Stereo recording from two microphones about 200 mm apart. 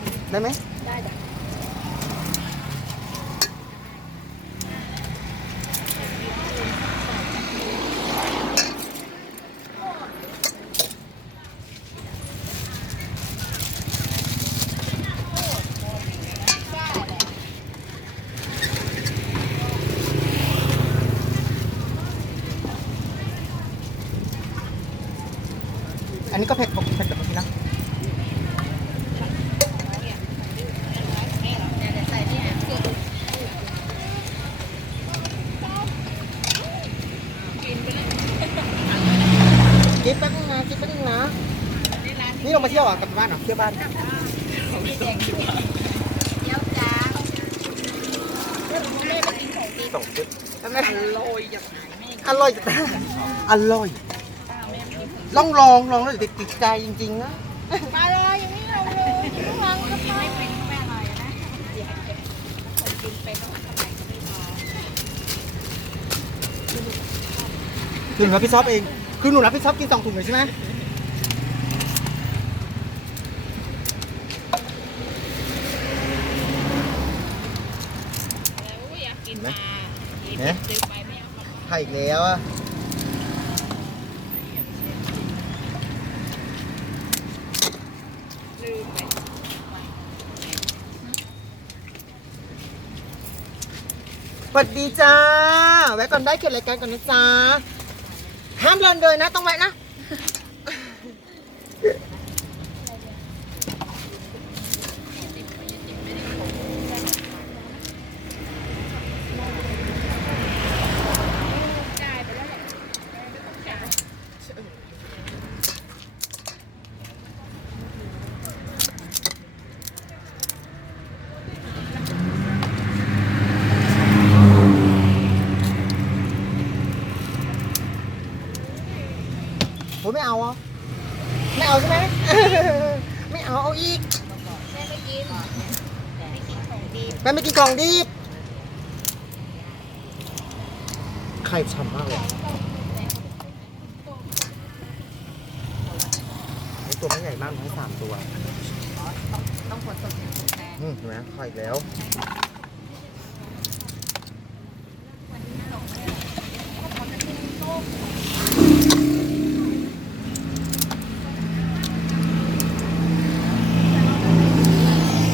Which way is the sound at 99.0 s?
10° right (ahead or behind).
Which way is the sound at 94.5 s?
10° right (ahead or behind).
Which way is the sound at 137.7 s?
20° left (ahead or behind).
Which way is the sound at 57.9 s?
45° right (ahead or behind).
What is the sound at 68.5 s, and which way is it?
Speech, 30° right (ahead or behind).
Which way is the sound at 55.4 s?
Centre (ahead or behind).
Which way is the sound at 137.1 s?
Centre (ahead or behind).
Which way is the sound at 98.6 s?
35° right (ahead or behind).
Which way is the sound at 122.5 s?
Centre (ahead or behind).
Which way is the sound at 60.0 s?
60° right (ahead or behind).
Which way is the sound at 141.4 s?
25° left (ahead or behind).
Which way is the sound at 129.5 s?
Centre (ahead or behind).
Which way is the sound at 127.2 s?
Centre (ahead or behind).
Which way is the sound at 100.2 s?
Centre (ahead or behind).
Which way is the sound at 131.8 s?
Centre (ahead or behind).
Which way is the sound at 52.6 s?
10° left (ahead or behind).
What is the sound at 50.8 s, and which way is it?
Speech, 10° right (ahead or behind).